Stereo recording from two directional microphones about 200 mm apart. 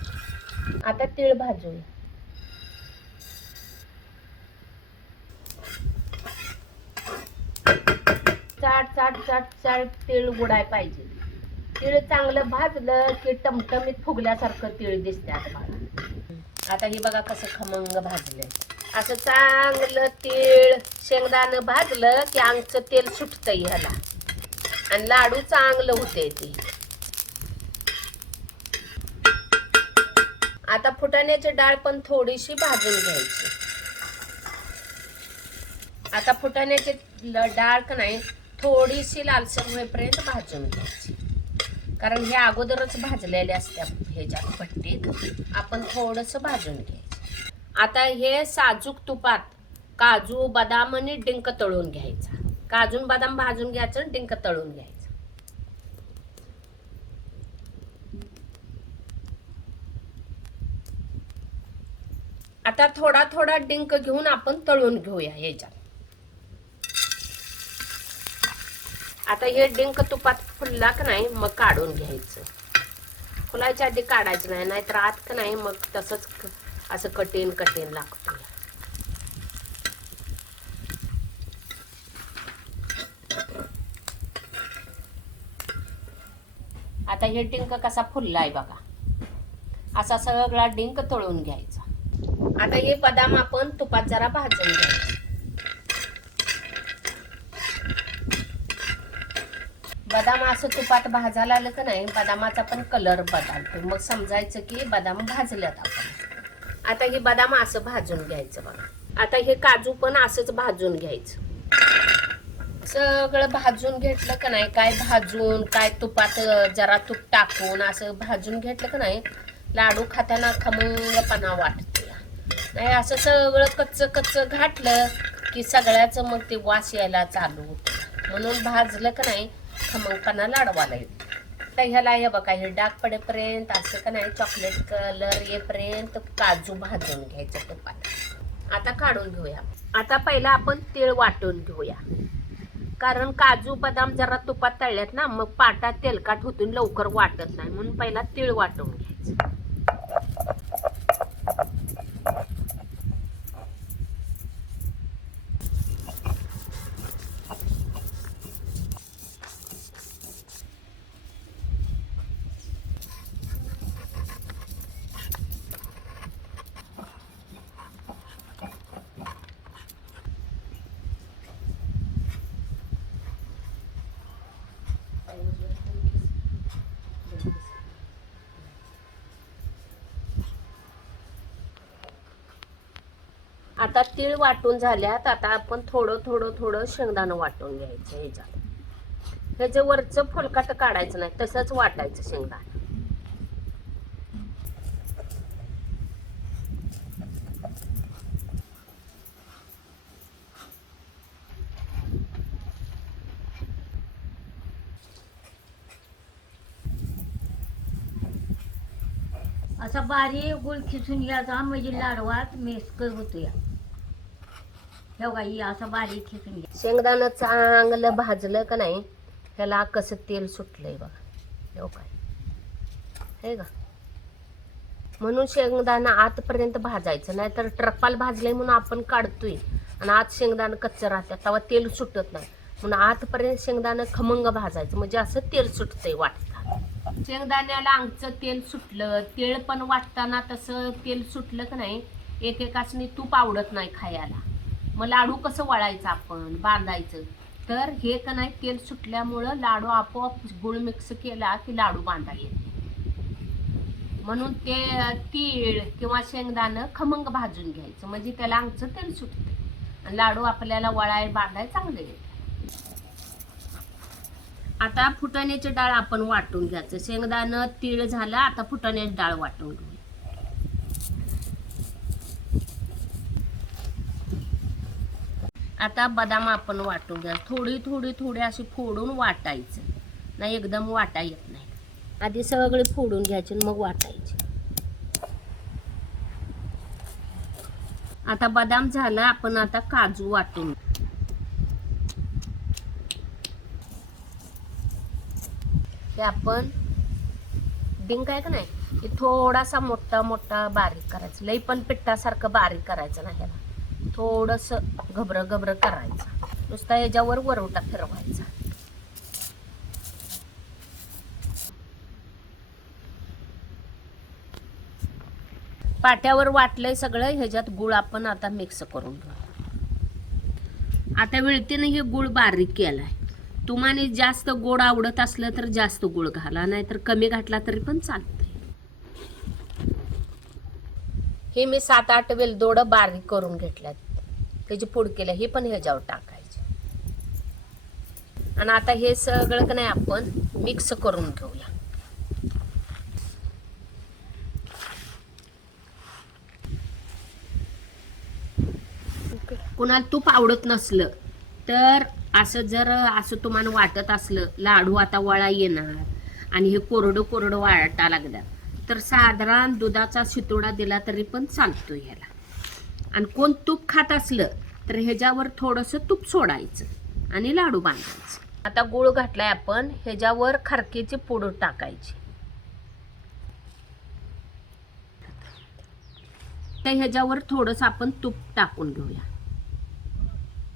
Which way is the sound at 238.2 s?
5° right (ahead or behind).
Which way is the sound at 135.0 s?
10° left (ahead or behind).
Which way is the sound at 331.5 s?
20° right (ahead or behind).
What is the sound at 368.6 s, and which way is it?
A woman's voice, centre (ahead or behind).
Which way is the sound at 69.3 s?
5° left (ahead or behind).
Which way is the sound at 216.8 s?
15° right (ahead or behind).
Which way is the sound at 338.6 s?
10° right (ahead or behind).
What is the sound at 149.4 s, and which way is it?
Ping, 10° right (ahead or behind).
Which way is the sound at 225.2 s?
10° right (ahead or behind).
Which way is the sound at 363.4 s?
15° right (ahead or behind).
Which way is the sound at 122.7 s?
Centre (ahead or behind).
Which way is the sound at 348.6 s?
Centre (ahead or behind).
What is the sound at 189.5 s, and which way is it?
A woman's voice, 15° right (ahead or behind).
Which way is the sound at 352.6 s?
15° right (ahead or behind).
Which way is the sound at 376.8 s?
5° left (ahead or behind).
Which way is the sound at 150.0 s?
5° right (ahead or behind).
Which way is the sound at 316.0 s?
Centre (ahead or behind).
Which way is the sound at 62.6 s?
10° left (ahead or behind).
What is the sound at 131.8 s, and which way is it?
A woman's voice, 10° left (ahead or behind).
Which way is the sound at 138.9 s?
15° left (ahead or behind).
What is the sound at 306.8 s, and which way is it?
A woman's voice, 10° right (ahead or behind).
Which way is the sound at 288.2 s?
10° right (ahead or behind).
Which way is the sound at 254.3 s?
10° right (ahead or behind).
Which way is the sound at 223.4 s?
5° right (ahead or behind).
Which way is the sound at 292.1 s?
10° right (ahead or behind).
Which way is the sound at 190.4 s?
15° right (ahead or behind).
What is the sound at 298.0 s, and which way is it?
A woman's voice, 10° right (ahead or behind).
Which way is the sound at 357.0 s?
15° right (ahead or behind).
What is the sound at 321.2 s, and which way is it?
A woman's voice, 5° right (ahead or behind).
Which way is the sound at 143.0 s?
5° left (ahead or behind).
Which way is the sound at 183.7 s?
25° right (ahead or behind).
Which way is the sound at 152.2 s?
10° right (ahead or behind).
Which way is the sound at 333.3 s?
20° right (ahead or behind).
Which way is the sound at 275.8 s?
Centre (ahead or behind).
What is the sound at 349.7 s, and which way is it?
A woman's voice, 15° right (ahead or behind).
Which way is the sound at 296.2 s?
15° right (ahead or behind).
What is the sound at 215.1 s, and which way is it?
A woman's voice, centre (ahead or behind).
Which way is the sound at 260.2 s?
10° right (ahead or behind).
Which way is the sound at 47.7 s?
Centre (ahead or behind).